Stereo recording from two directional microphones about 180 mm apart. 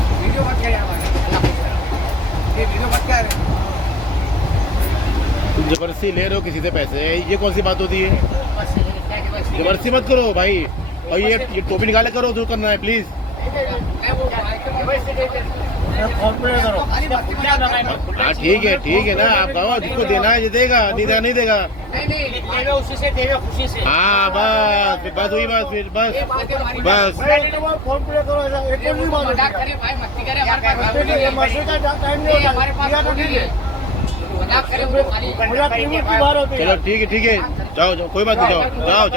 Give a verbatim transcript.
Video मत कर यार, ये वीडियो मत कर। तुम जबरदस्ती ले रहे हो किसी से पैसे, ये कौन सी बात होती है? जबरदस्ती मत करो भाई। और ये ये टोपी निकाले करो, दूर करना है प्लीज। हाँ ठीक है ठीक है ना, आप कहो जिसको देना है ये देगा, नहीं देगा नहीं देगा। उसी से देगा खुशी से। हाँ बस बस वही बात, फिर बस बस फोन पे करो। चलो ठीक है ठीक है, जाओ जाओ, कोई बात नहीं, जाओ जाओ।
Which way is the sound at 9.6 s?
50° left (ahead or behind).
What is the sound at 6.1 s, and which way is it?
Speech, 45° left (ahead or behind).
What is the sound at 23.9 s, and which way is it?
A man's voice, 45° left (ahead or behind).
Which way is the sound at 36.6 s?
50° left (ahead or behind).